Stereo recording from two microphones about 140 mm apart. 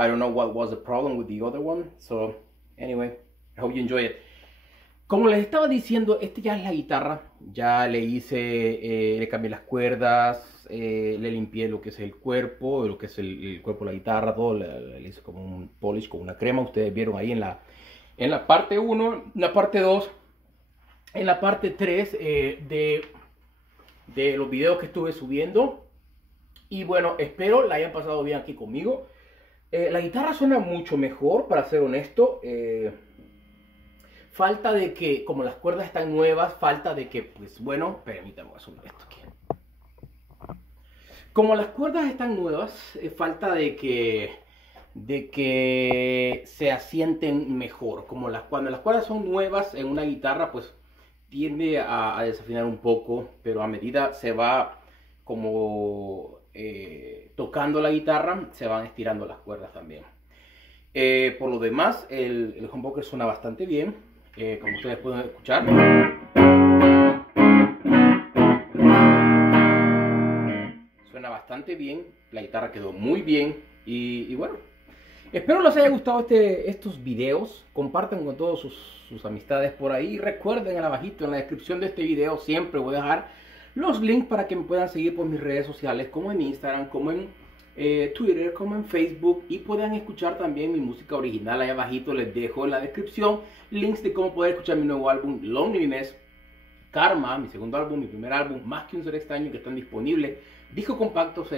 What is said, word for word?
I don't know what was the problem with the other one. So anyway, I hope you enjoy it. Como les estaba diciendo, esta ya es la guitarra. Ya le hice, eh, le cambié las cuerdas, eh, le limpié lo que es el cuerpo, lo que es el, el cuerpo de la guitarra, todo. Le, le hice como un polish, con una crema. Ustedes vieron ahí en la, en la parte uno, en la parte dos, en la parte tres eh, de, de los videos que estuve subiendo. Y bueno, espero la hayan pasado bien aquí conmigo. Eh, la guitarra suena mucho mejor, para ser honesto. Eh, Falta de que, como las cuerdas están nuevas, falta de que, pues bueno, permítanme subir esto aquí. Como las cuerdas están nuevas, eh, falta de que, de que se asienten mejor. Como las, cuando las cuerdas son nuevas en una guitarra, pues tiende a, a desafinar un poco, pero a medida se va como eh, tocando la guitarra, se van estirando las cuerdas también. Eh, por lo demás, el, el humbucker suena bastante bien. Eh, como ustedes pueden escuchar, suena bastante bien, la guitarra quedó muy bien y, y bueno, espero les haya gustado este, estos videos. Compartan con todos sus, sus amistades por ahí. Recuerden, en abajito en la descripción de este video siempre voy a dejar los links para que me puedan seguir por mis redes sociales, como en Instagram, como en eh, Twitter, como en Facebook, y puedan escuchar también mi música original. Ahí abajito les dejo en la descripción links de cómo poder escuchar mi nuevo álbum Loneliness, Karma, mi segundo álbum, mi primer álbum, Más que un ser extraño, que están disponibles discos compactos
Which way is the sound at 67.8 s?
25° right (ahead or behind).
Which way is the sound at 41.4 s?
Centre (ahead or behind).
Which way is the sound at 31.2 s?
10° right (ahead or behind).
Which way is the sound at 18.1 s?
5° left (ahead or behind).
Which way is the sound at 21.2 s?
10° right (ahead or behind).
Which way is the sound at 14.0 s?
15° right (ahead or behind).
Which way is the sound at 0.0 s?
10° right (ahead or behind).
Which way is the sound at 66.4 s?
25° right (ahead or behind).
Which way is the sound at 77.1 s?
10° right (ahead or behind).